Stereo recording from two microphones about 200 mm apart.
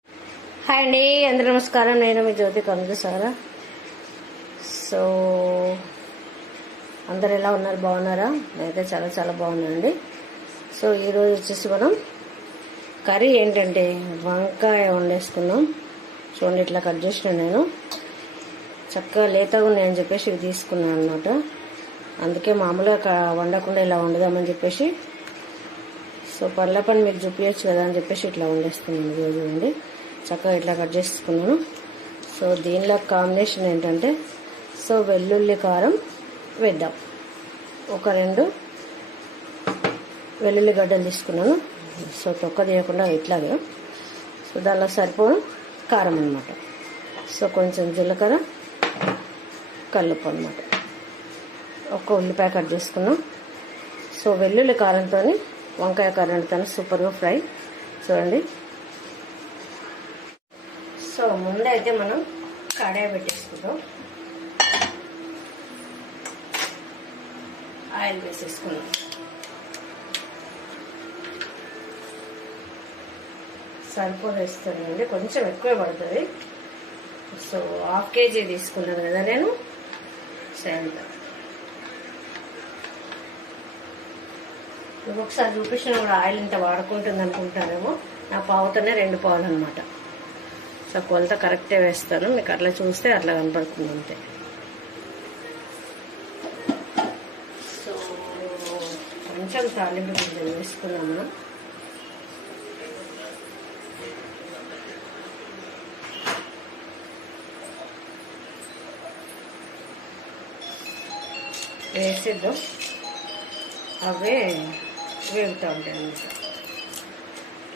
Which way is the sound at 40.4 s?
20° right (ahead or behind).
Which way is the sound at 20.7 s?
35° right (ahead or behind).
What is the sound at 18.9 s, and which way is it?
A woman's voice, 30° right (ahead or behind).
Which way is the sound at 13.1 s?
25° right (ahead or behind).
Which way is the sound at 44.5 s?
20° right (ahead or behind).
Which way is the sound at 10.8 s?
15° right (ahead or behind).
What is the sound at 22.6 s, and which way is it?
A woman's voice, 25° right (ahead or behind).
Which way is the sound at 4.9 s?
15° right (ahead or behind).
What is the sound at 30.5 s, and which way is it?
A woman's voice, 30° right (ahead or behind).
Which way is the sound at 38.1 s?
20° right (ahead or behind).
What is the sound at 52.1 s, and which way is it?
A woman's voice, 15° right (ahead or behind).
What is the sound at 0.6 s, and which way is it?
A woman's voice, 15° right (ahead or behind).